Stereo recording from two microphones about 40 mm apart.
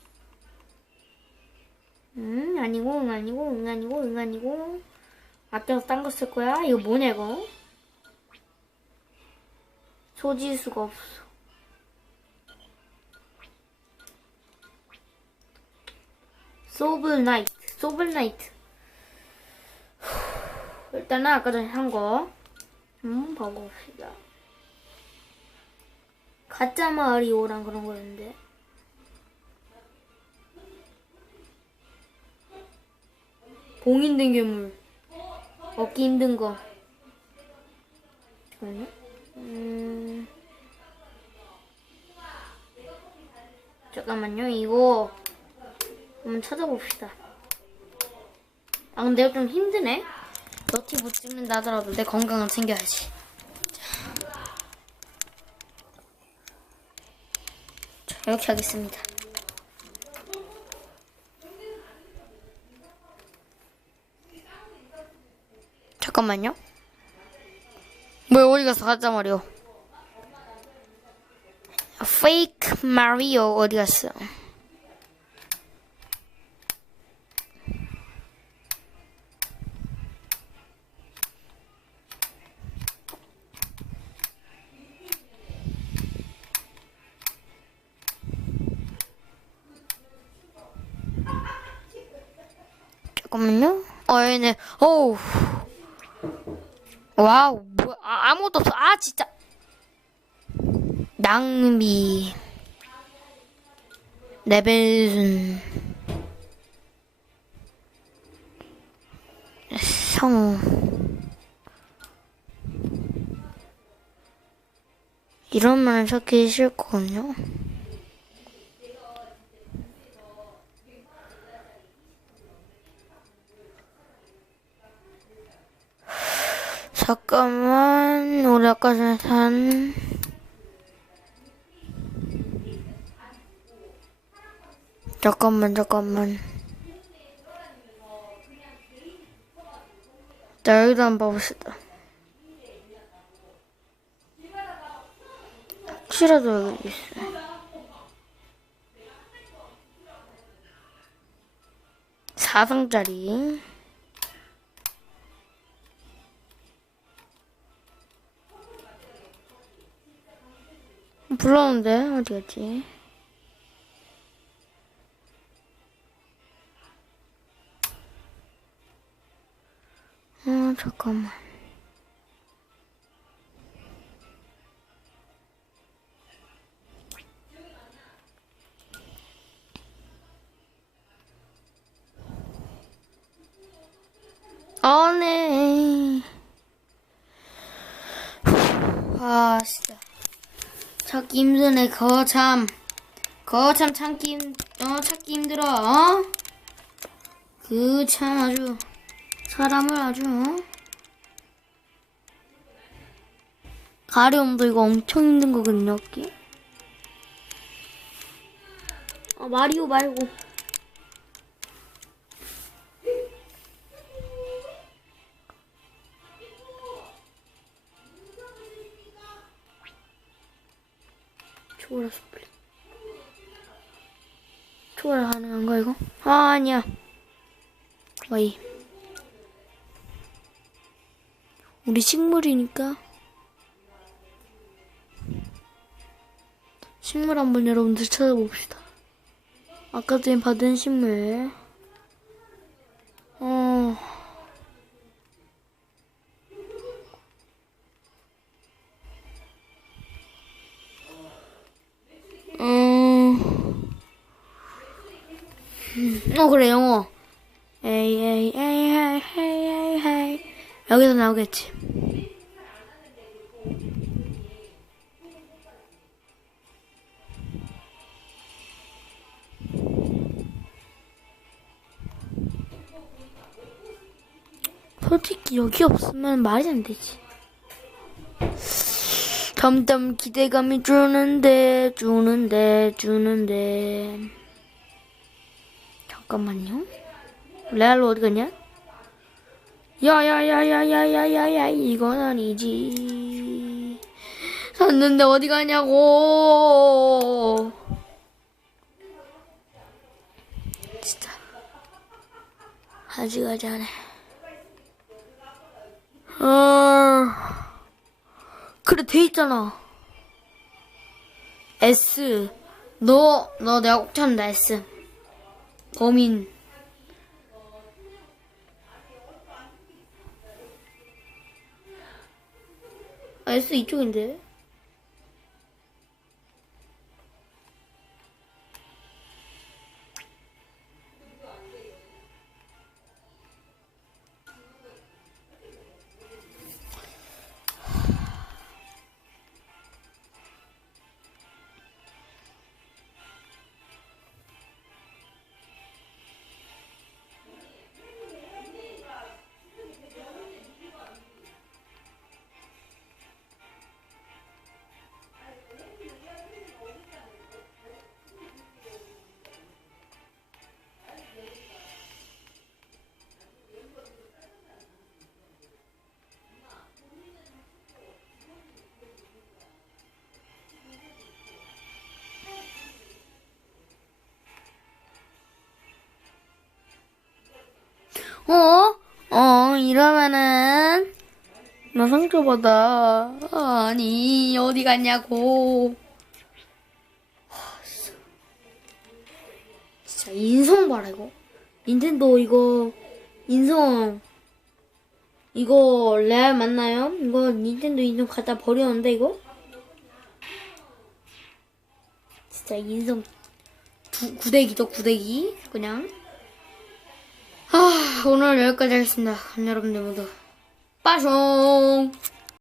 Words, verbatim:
음, 아니고, 응, 아니고, 응, 아니고, 응, 아니고. 아껴서 딴 거 쓸 거야? 이거 뭐냐, 이거? 조지수가 없어. 소블나이트, 소블나이트. 일단은 아까 전에 산 거. 음, 봐봅시다. 가짜 마리오랑 그런 거였는데. 봉인된 괴물. 얻기 힘든 거. 잠깐만요. 음. 잠깐만요. 이거 한번 찾아봅시다. 아, 근데 이거 좀 힘드네. 너티브 찍는다 하더라도 내 건강을 챙겨야지. 자, 이렇게 하겠습니다. 잠깐만요. 뭐야, 어디 갔어? 가짜 마리오. 페이크 마리오 어디 갔어? 잠깐만요. 어, 얘네, 어우. 와우, 뭐야, 아, 아무것도 없어. 아, 진짜. 낭비. 레벨순. 성우. 이러면 찾기 싫거든요. 잠깐만, 우리 아까 전에 산 잠깐만 잠깐만 자, 여기도 한번 봐봅시다. 혹시라도 여기 있어요. 사 성짜리 불렀는데 어디 갔지? 어, 잠깐만. 아, 네. 아, 진짜. 찾기 힘드네. 거참 거참 참기 힘, 어, 찾기 힘들어. 어? 그 참 아주 사람을 아주 어? 가려움도 이거 엄청 힘든 거거든요. 여기. 아, 마리오 말고 초월아 스플릿. 초월 가능한가 이거? 아 아니야. 와이. 우리 식물이니까 식물 한번 여러분들 찾아봅시다. 아까 전에 받은 식물. 어. 음. 어 그래 영어. 에이 에이 에이 에이 에이 에이 여기서 나오겠지. 솔직히 여기 없으면 말이 안 되지. 점점 기대감이 주는데 주는데 주는데 잠깐만요. 레알로 어디 갔냐? 야야야야야야야야 이건 아니지. 샀는데 어디 가냐고. 진짜 아직 가지 않아. 어... 그래 돼 있잖아. S 너 너 내가 꼭 찾는다. S 범인. 아, S 이쪽인데. 어? 어, 이러면은, 나 상처받아. 아니, 어디 갔냐고. 진짜, 인성 봐라, 이거. 닌텐도 이거, 인성. 이거, 레알 맞나요? 이거, 닌텐도 인성 갖다 버렸는데, 이거? 진짜, 인성, 구, 구대기죠, 구대기. 그냥. 아, 오늘 여기까지 하겠습니다. 그럼 여러분들 모두 빠숑!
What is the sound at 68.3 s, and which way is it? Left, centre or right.
Speech, centre.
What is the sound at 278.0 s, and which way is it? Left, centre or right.
Speech, centre.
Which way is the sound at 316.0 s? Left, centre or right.
Left.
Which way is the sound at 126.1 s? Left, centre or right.
Right.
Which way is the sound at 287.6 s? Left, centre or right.
Centre.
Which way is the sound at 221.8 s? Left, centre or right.
Right.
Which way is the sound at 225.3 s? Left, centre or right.
Right.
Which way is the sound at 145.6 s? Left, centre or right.
Centre.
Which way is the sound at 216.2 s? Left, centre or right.
Centre.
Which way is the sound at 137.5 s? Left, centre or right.
Centre.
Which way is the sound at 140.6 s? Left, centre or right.
Centre.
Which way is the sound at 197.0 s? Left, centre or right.
Centre.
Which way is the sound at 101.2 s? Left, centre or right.
Centre.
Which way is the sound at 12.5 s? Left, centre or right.
Centre.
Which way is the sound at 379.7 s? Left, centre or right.
Right.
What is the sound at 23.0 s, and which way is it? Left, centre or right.
A woman's voice, centre.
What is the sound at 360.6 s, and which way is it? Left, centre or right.
Cutlery, left.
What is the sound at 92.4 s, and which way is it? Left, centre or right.
Music, centre.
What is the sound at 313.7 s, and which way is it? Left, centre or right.
Speech, centre.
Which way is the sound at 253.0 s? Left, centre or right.
Centre.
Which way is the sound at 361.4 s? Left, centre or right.
Left.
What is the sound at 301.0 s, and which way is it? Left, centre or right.
Whispering, right.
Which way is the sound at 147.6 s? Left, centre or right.
Centre.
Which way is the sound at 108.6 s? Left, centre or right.
Centre.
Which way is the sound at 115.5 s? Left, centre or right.
Centre.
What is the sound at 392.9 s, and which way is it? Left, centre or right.
Speech, centre.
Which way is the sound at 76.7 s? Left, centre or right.
Left.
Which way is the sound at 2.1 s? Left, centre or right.
Centre.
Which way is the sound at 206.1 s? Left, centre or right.
Right.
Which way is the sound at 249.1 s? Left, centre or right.
Centre.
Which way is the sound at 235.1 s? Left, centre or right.
Centre.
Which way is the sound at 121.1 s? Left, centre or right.
Centre.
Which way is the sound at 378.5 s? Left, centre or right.
Left.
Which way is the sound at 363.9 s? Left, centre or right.
Left.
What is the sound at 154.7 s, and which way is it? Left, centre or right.
Tick, left.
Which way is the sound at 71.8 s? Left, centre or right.
Centre.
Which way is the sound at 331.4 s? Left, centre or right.
Centre.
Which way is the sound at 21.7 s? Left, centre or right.
Centre.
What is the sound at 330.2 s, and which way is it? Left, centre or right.
Music, right.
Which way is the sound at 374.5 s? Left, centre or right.
Centre.